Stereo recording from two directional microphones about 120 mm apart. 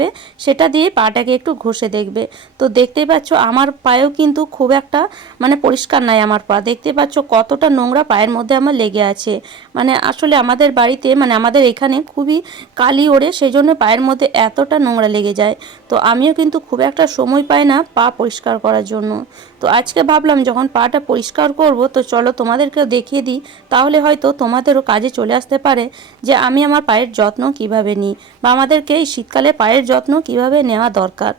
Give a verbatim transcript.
সেটা দিয়ে পাটাকে একটু ঘষে দেখবে। তো দেখতে পাচ্ছ আমার পায়েও কিন্তু খুব একটা মানে পরিষ্কার নাই আমার পা, দেখতে পাচ্ছ কতটা নোংরা পায়ের মধ্যে আমার লেগে আছে। মানে আসলে আমাদের বাড়িতে মানে আমাদের এখানে খুবই কালি ওড়ে, সেই জন্য পায়ের মধ্যে এতটা নোংরা লেগে যায়। তো আমিও কিন্তু খুব একটা সময় পাই না পা পরিষ্কার করার জন্য। তো আজকে ভাবলাম যখন পাটা পরিষ্কার করব তো চলো তোমাদেরকেও দেখিয়ে দিই, তাহলে হয়তো তোমাদেরও কাজে চলে আসতে পারে যে আমি আমার পায়ের যত্ন কিভাবে নিই বা আমাদেরকে এই শীতকালে পায়ের যত্ন কিভাবে নেওয়া দরকার।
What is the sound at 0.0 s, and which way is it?
Speech, 40° right (ahead or behind).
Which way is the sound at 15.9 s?
45° right (ahead or behind).